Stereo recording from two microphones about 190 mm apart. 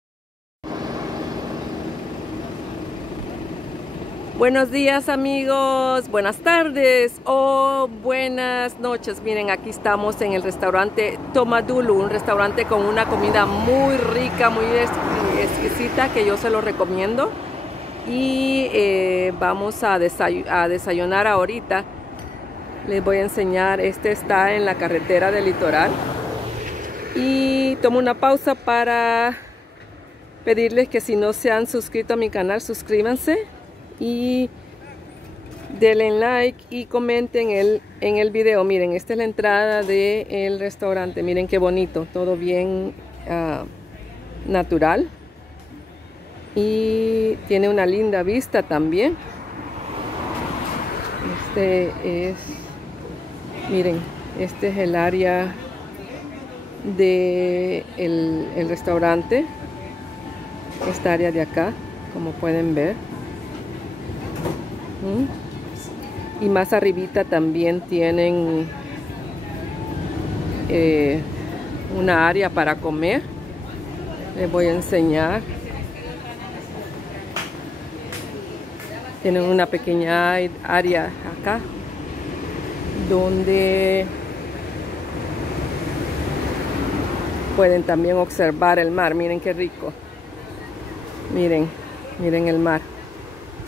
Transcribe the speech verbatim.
Buenos días amigos, buenas tardes o buenas noches. Miren, aquí estamos en el restaurante Tomadulu, un restaurante con una comida muy rica, muy exquisita, que yo se lo recomiendo. Y eh, vamos a, desay a desayunar ahorita. Les voy a enseñar, este está en la carretera del Litoral. Y tomo una pausa para pedirles que si no se han suscrito a mi canal, suscríbanse. Y denle like y comenten el, en el video. Miren, esta es la entrada del restaurante. Miren qué bonito, todo bien uh, natural. Y tiene una linda vista también. Este es, miren, este es el área del de el restaurante. Esta área de acá, como pueden ver. Y más arribita también tienen eh, una área para comer. Les voy a enseñar. Tienen una pequeña área acá donde pueden también observar el mar. Miren qué rico. Miren, miren el mar.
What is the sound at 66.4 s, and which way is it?
Speech, 5° right (ahead or behind).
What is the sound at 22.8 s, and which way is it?
Speech, centre (ahead or behind).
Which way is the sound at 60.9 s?
5° right (ahead or behind).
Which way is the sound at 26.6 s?
45° right (ahead or behind).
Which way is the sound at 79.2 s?
10° left (ahead or behind).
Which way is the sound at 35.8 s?
5° right (ahead or behind).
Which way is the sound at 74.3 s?
Centre (ahead or behind).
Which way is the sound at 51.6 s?
5° right (ahead or behind).